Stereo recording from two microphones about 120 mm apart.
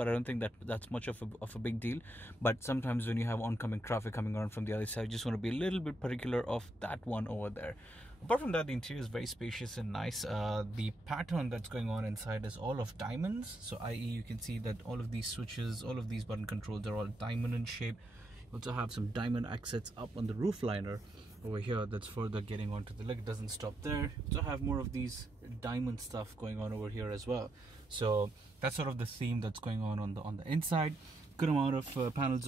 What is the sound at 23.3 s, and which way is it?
Speech, 30° right (ahead or behind).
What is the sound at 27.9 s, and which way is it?
Speech, 40° right (ahead or behind).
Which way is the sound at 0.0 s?
15° left (ahead or behind).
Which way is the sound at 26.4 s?
15° right (ahead or behind).